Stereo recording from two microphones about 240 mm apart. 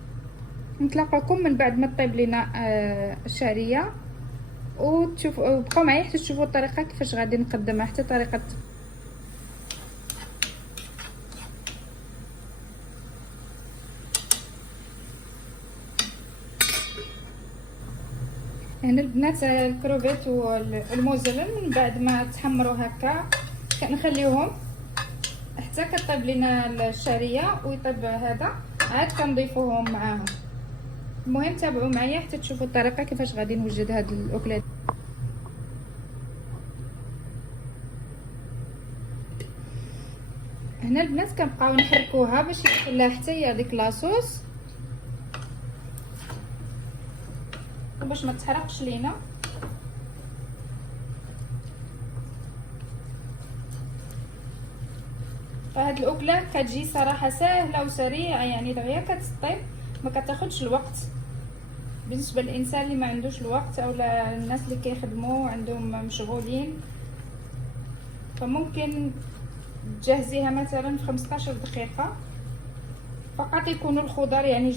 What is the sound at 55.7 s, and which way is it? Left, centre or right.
Speech, right.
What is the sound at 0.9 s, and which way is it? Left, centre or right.
A woman's voice, right.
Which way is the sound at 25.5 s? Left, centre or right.
Right.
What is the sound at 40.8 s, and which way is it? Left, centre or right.
A woman's voice, right.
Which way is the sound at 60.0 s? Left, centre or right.
Right.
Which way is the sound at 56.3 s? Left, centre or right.
Right.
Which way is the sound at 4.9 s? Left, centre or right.
Right.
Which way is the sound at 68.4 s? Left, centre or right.
Right.